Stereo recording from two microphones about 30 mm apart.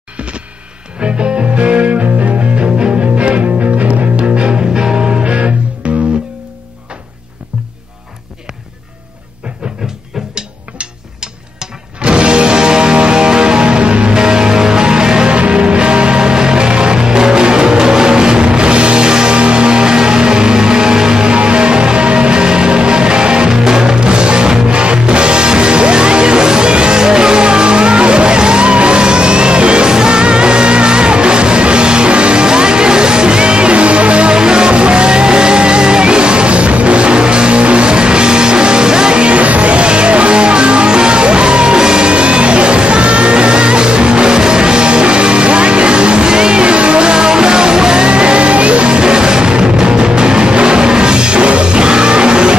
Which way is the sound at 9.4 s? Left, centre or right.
Right.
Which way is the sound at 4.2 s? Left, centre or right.
Right.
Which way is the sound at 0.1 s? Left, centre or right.
Right.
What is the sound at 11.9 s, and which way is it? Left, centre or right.
Music, right.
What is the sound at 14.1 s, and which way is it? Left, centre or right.
Music, right.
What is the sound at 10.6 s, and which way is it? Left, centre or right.
Music, right.